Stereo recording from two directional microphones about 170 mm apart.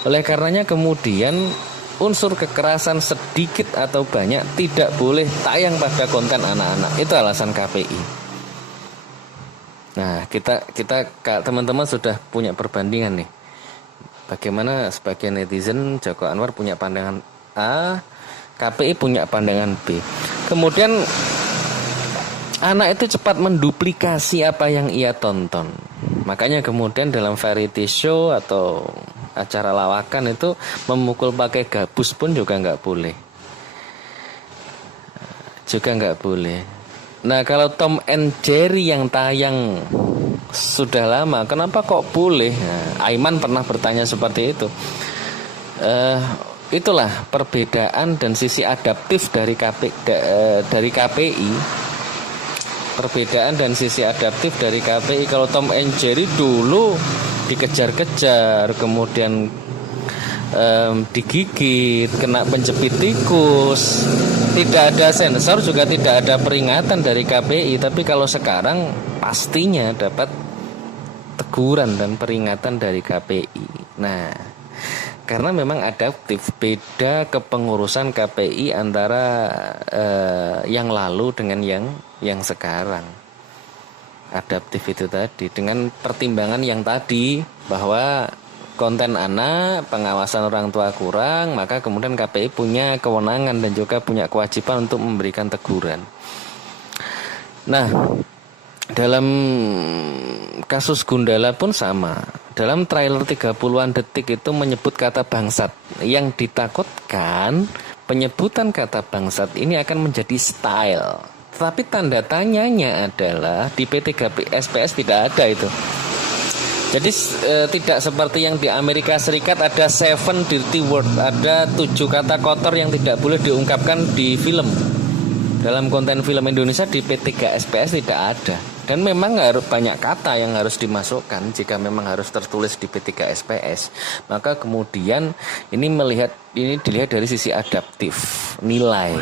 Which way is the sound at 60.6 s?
40° right (ahead or behind).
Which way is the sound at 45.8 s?
40° right (ahead or behind).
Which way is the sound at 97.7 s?
40° right (ahead or behind).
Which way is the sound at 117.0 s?
35° right (ahead or behind).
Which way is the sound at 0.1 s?
40° right (ahead or behind).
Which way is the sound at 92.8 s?
40° right (ahead or behind).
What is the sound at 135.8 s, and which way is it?
Speech, 40° right (ahead or behind).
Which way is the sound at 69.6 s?
40° right (ahead or behind).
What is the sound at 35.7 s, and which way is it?
Speech, 40° right (ahead or behind).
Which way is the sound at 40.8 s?
40° right (ahead or behind).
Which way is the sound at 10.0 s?
40° right (ahead or behind).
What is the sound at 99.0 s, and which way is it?
Speech, 40° right (ahead or behind).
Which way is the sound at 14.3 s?
35° right (ahead or behind).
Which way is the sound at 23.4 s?
45° right (ahead or behind).